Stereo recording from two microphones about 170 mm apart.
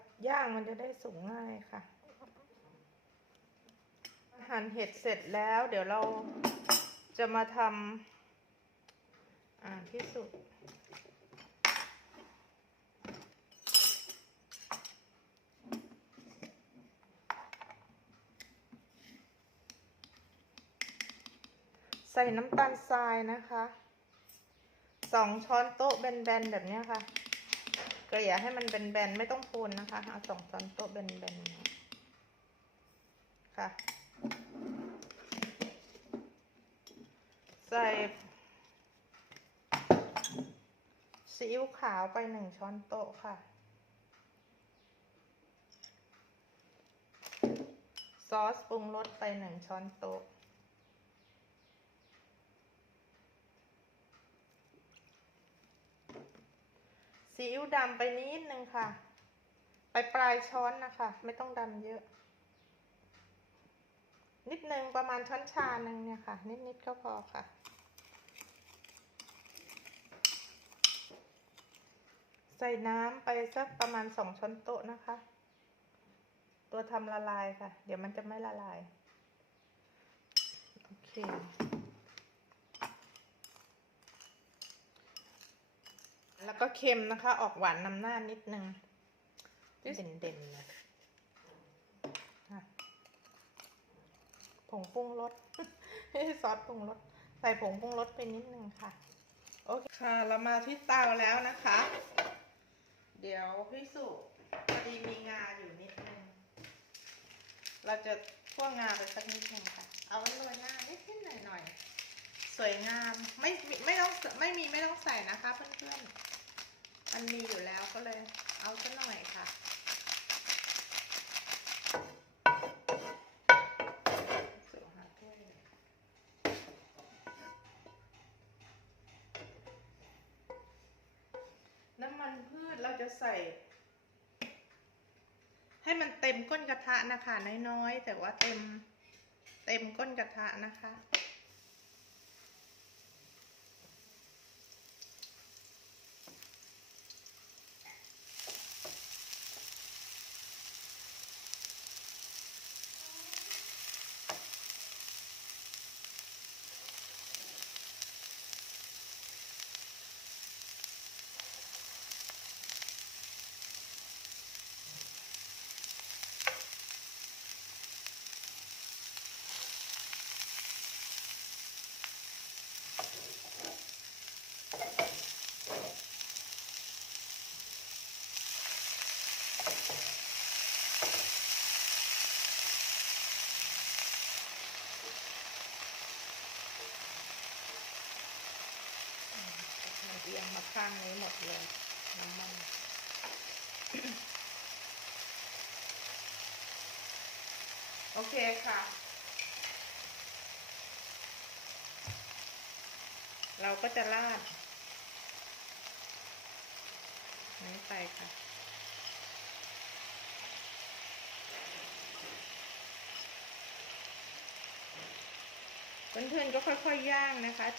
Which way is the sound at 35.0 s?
20° left (ahead or behind).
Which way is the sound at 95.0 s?
25° right (ahead or behind).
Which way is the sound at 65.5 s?
10° right (ahead or behind).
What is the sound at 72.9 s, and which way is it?
A woman's voice, 20° right (ahead or behind).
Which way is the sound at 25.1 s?
15° right (ahead or behind).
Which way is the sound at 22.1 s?
15° right (ahead or behind).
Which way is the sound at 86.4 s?
25° right (ahead or behind).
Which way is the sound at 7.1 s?
10° right (ahead or behind).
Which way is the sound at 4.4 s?
15° right (ahead or behind).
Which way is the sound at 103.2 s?
90° left.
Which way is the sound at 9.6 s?
Centre (ahead or behind).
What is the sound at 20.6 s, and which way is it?
Finger snapping, 5° left (ahead or behind).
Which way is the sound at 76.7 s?
15° right (ahead or behind).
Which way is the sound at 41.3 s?
20° right (ahead or behind).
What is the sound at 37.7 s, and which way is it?
Speech, 5° right (ahead or behind).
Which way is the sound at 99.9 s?
85° left.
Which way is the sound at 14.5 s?
10° right (ahead or behind).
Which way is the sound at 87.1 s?
25° right (ahead or behind).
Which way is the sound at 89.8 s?
25° right (ahead or behind).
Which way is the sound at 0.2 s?
30° right (ahead or behind).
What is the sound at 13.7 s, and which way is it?
Clink, 10° left (ahead or behind).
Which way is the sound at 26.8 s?
5° left (ahead or behind).